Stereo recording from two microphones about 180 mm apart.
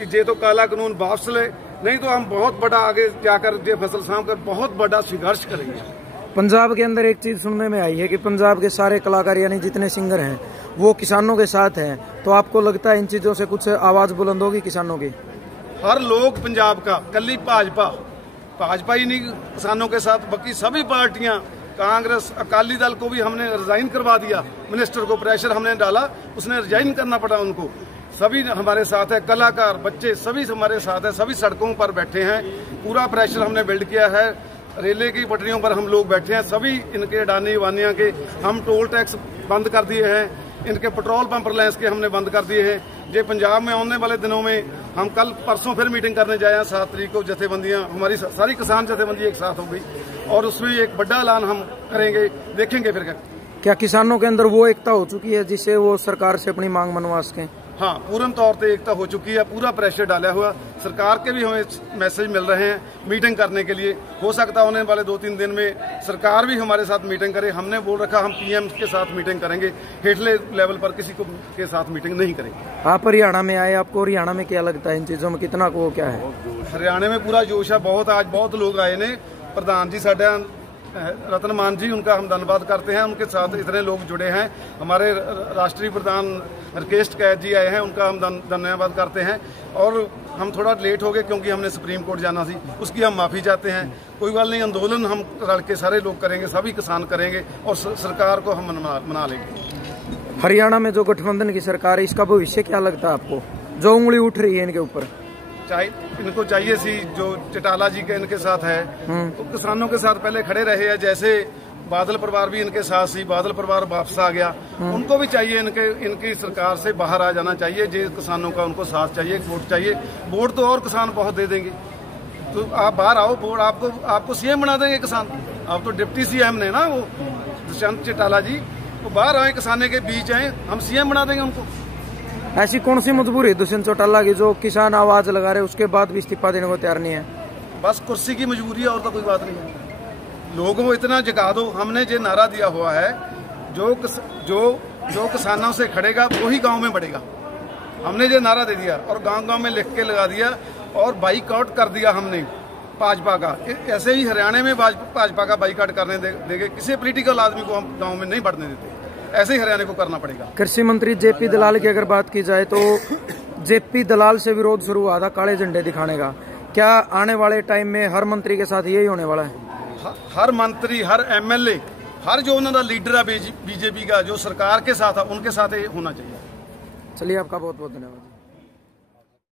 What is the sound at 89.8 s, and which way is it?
A man's voice, 5° right (ahead or behind).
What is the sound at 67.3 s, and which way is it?
Speech, 5° right (ahead or behind).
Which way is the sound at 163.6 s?
15° right (ahead or behind).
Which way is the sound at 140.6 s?
5° right (ahead or behind).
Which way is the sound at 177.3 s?
15° right (ahead or behind).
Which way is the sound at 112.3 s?
5° right (ahead or behind).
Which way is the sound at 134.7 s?
15° right (ahead or behind).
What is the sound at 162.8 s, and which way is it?
Speech, 70° right (ahead or behind).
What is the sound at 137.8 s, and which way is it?
A man's voice, 5° right (ahead or behind).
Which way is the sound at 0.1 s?
Centre (ahead or behind).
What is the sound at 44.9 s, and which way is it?
Speech, 10° right (ahead or behind).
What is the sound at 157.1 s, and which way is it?
A man's voice, 5° right (ahead or behind).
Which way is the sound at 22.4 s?
5° right (ahead or behind).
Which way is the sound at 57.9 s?
5° right (ahead or behind).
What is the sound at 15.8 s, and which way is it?
A man's voice, 5° right (ahead or behind).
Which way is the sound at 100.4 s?
15° right (ahead or behind).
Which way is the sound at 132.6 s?
15° right (ahead or behind).